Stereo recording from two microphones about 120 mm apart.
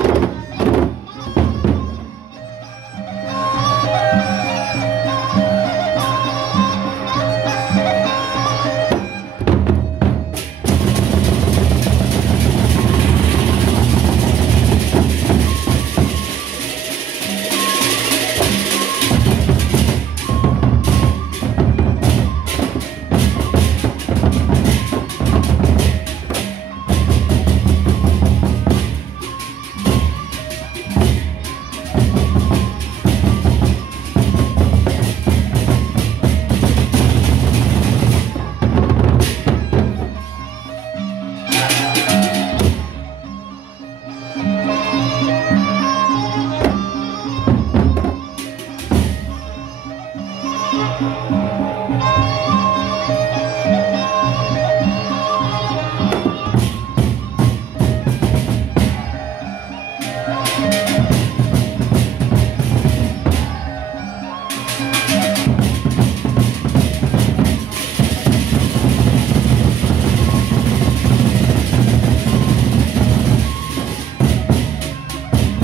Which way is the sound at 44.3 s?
55° left (ahead or behind).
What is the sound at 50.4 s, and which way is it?
Music, 65° left (ahead or behind).